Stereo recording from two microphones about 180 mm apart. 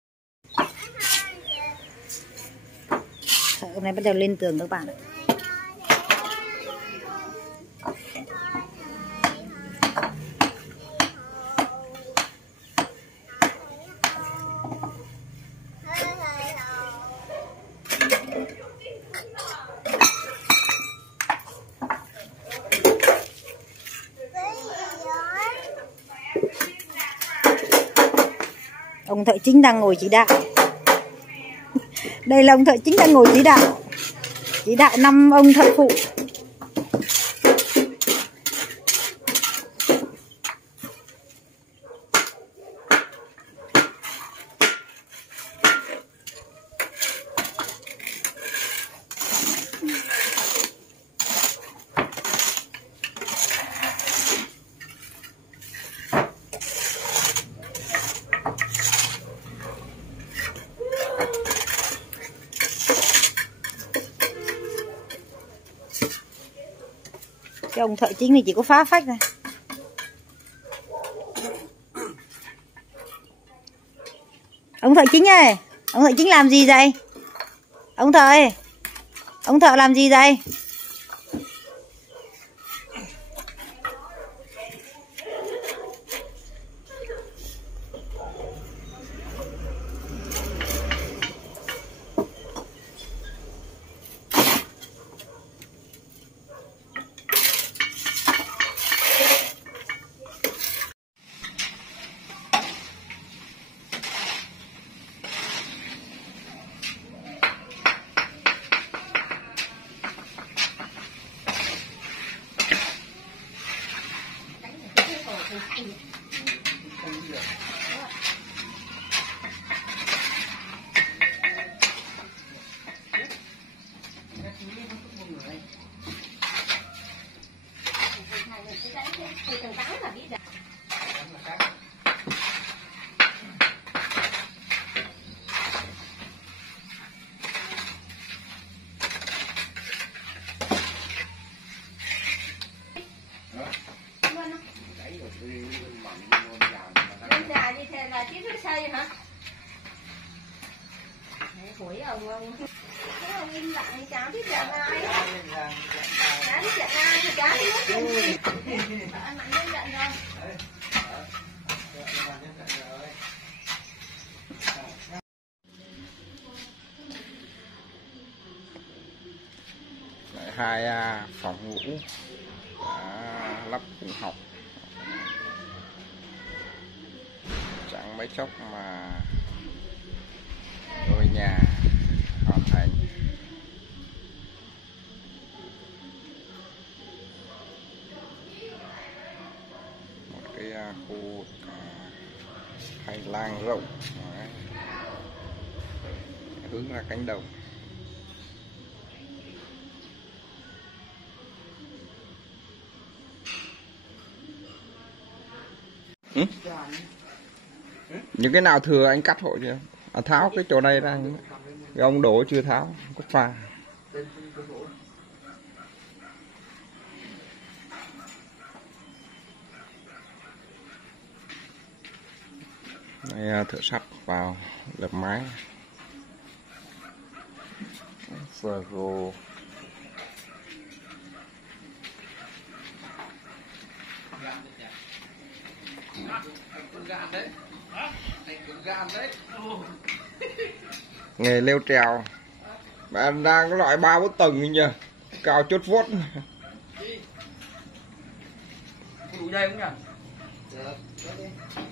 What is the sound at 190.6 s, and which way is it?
Music, centre (ahead or behind).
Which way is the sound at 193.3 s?
5° right (ahead or behind).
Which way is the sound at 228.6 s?
5° left (ahead or behind).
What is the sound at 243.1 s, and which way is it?
Speech, 30° right (ahead or behind).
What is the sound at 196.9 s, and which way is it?
Speech, 10° right (ahead or behind).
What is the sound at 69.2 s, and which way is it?
Cutlery, 15° left (ahead or behind).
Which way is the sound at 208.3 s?
45° right (ahead or behind).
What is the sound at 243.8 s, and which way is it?
Speech, 40° right (ahead or behind).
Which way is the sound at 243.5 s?
15° right (ahead or behind).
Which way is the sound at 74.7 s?
10° left (ahead or behind).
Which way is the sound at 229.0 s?
5° left (ahead or behind).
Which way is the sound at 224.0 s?
20° right (ahead or behind).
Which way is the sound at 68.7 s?
5° left (ahead or behind).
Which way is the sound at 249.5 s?
15° left (ahead or behind).